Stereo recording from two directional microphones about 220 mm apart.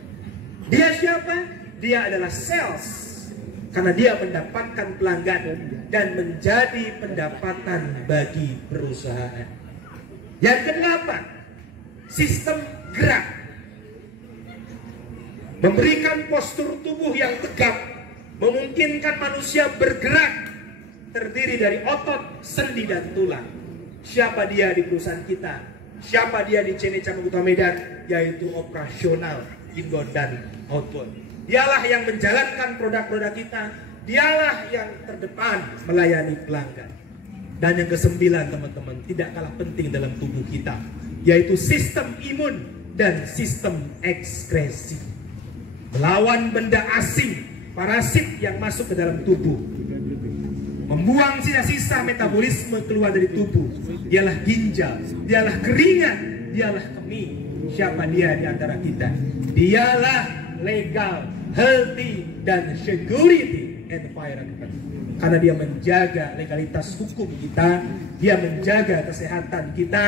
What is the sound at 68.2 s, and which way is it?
A man's voice, 50° left (ahead or behind).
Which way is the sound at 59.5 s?
50° left (ahead or behind).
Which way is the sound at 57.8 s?
50° left (ahead or behind).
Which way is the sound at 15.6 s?
55° left (ahead or behind).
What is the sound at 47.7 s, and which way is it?
A man's voice, 50° left (ahead or behind).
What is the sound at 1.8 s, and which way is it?
Speech, 55° left (ahead or behind).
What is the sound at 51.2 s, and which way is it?
A man's voice, 55° left (ahead or behind).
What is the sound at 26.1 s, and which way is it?
A man's voice, 55° left (ahead or behind).